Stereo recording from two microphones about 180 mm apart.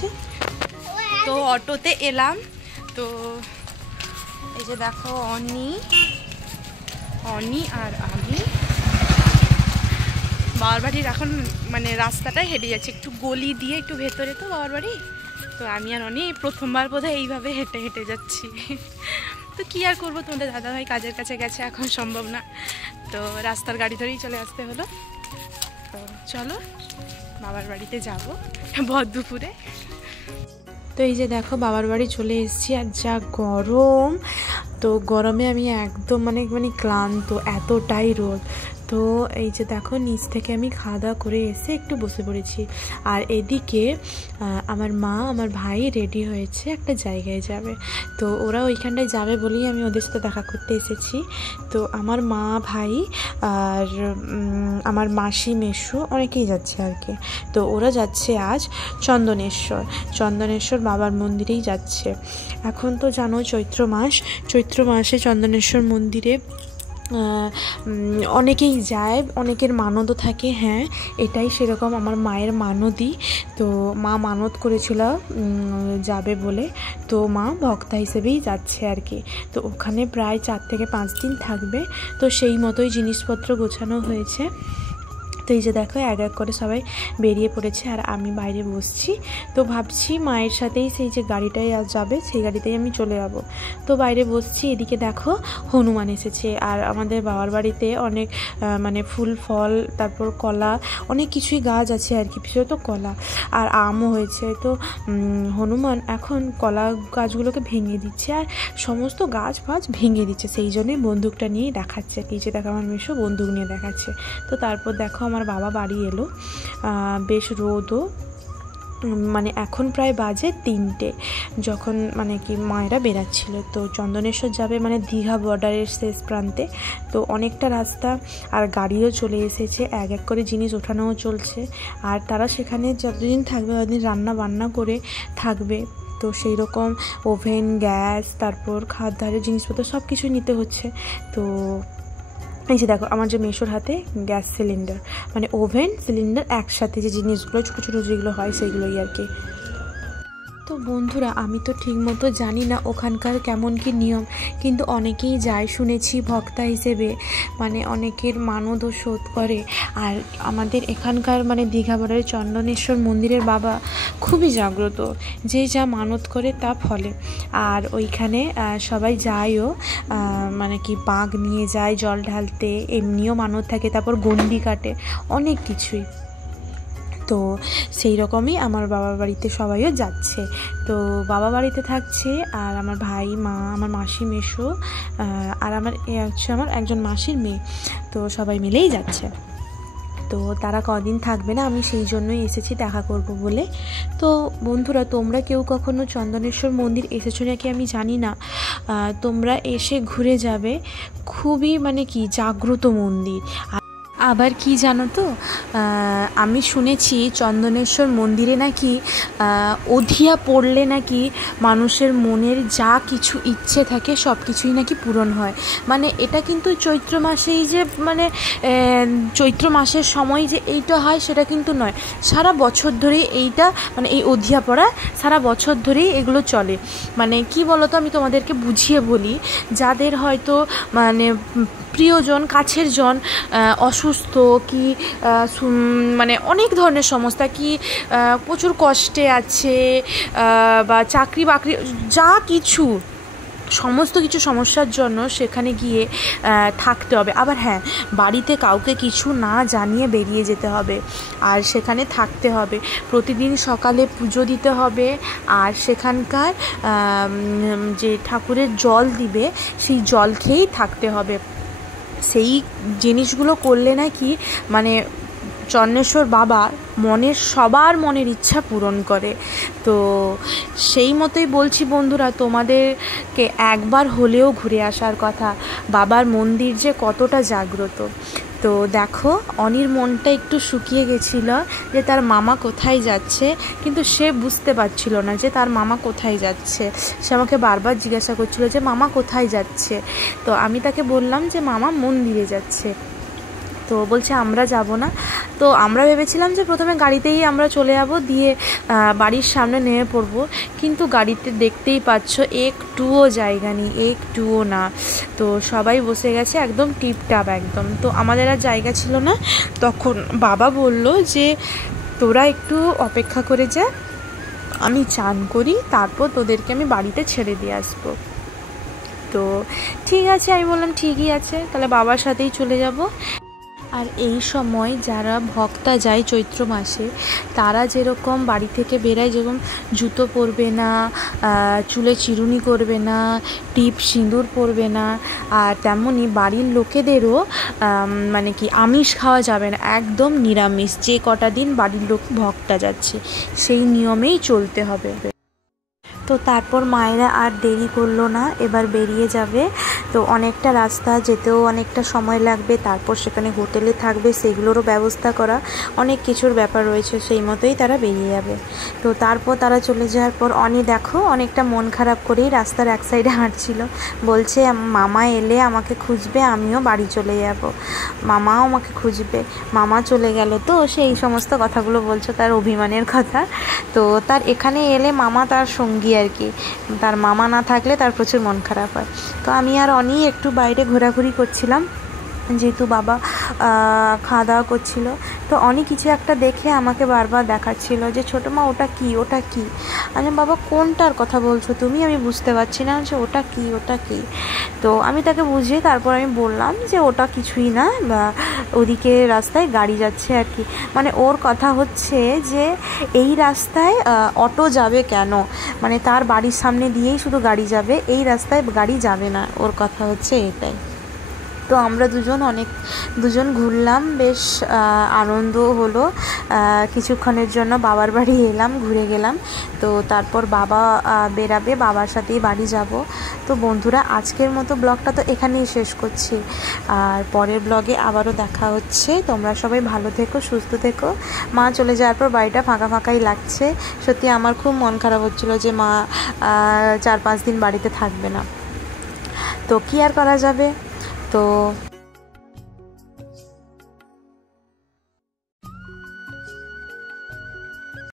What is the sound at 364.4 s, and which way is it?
Speech, 20° left (ahead or behind).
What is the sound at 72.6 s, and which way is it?
A woman's voice, 35° left (ahead or behind).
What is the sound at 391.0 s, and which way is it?
Speech, 25° left (ahead or behind).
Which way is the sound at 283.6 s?
10° left (ahead or behind).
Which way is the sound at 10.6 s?
Centre (ahead or behind).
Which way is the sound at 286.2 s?
30° left (ahead or behind).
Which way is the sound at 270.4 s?
30° left (ahead or behind).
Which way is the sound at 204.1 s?
50° left (ahead or behind).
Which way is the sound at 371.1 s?
10° left (ahead or behind).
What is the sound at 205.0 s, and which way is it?
Speech, 15° left (ahead or behind).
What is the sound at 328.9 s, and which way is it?
Speech, 30° left (ahead or behind).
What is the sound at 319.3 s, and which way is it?
Speech, 10° left (ahead or behind).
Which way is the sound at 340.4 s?
30° left (ahead or behind).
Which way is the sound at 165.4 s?
5° left (ahead or behind).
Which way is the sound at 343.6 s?
15° left (ahead or behind).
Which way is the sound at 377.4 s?
10° left (ahead or behind).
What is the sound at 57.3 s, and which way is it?
A woman's voice, centre (ahead or behind).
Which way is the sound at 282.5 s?
30° left (ahead or behind).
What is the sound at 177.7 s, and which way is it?
A woman's voice, 25° left (ahead or behind).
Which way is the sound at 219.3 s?
35° left (ahead or behind).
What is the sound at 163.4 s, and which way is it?
Speech, 15° right (ahead or behind).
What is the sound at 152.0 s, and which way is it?
A woman's voice, 10° left (ahead or behind).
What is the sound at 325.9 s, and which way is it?
Speech, 30° left (ahead or behind).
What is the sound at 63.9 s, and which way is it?
Speech, 25° left (ahead or behind).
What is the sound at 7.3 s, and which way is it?
Speech, centre (ahead or behind).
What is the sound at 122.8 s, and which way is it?
A woman's voice, 25° left (ahead or behind).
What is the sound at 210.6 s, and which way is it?
Speech, 10° left (ahead or behind).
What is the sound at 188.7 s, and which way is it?
Speech, 35° left (ahead or behind).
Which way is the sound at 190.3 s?
5° left (ahead or behind).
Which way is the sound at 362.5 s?
5° left (ahead or behind).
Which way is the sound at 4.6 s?
15° left (ahead or behind).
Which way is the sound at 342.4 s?
35° left (ahead or behind).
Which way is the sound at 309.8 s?
5° left (ahead or behind).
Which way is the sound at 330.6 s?
15° left (ahead or behind).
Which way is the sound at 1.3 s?
5° right (ahead or behind).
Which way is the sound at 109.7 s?
25° left (ahead or behind).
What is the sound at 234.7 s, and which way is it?
Speech, 15° left (ahead or behind).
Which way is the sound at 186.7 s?
25° left (ahead or behind).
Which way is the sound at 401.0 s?
10° left (ahead or behind).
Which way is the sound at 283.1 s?
30° left (ahead or behind).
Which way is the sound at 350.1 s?
15° left (ahead or behind).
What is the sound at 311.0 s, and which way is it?
Speech, 35° left (ahead or behind).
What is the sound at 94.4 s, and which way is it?
A woman's voice, 10° left (ahead or behind).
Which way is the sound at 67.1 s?
25° left (ahead or behind).